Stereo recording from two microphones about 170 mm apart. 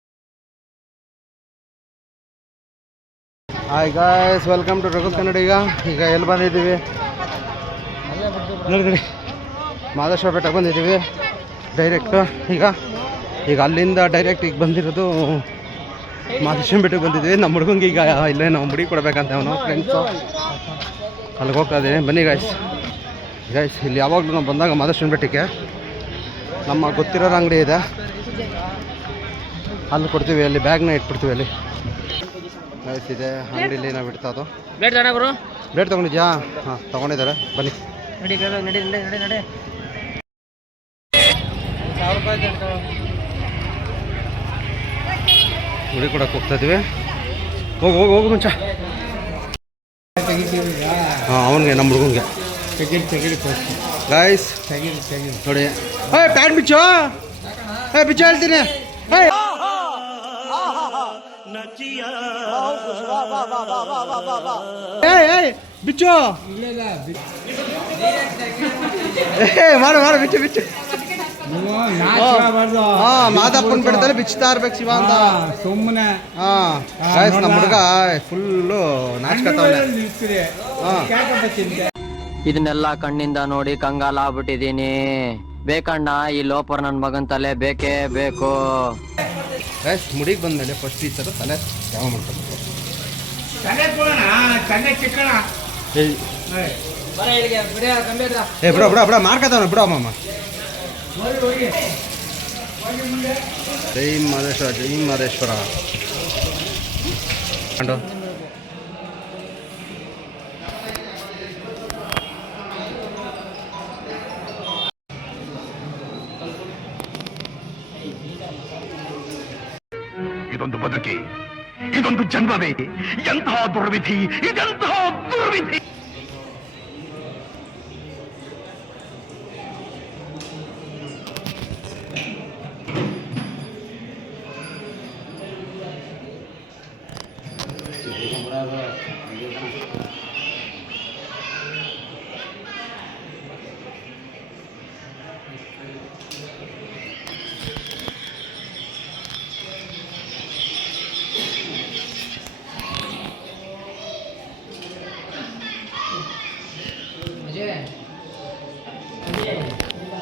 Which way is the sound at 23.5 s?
5° left (ahead or behind).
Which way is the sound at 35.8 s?
10° right (ahead or behind).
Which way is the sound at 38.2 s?
15° left (ahead or behind).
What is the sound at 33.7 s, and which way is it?
Speech, 5° right (ahead or behind).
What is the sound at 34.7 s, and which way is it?
Speech, 30° left (ahead or behind).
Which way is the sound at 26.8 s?
15° left (ahead or behind).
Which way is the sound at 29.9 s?
15° left (ahead or behind).